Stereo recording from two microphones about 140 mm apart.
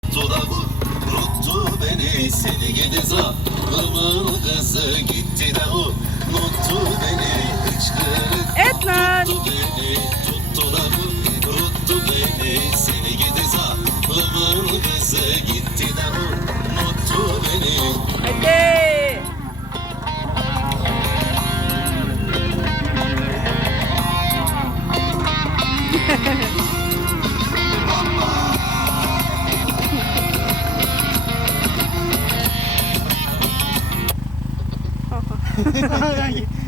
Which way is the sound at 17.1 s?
35° right (ahead or behind).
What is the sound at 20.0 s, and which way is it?
Music, 25° right (ahead or behind).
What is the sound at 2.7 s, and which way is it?
Speech, 40° right (ahead or behind).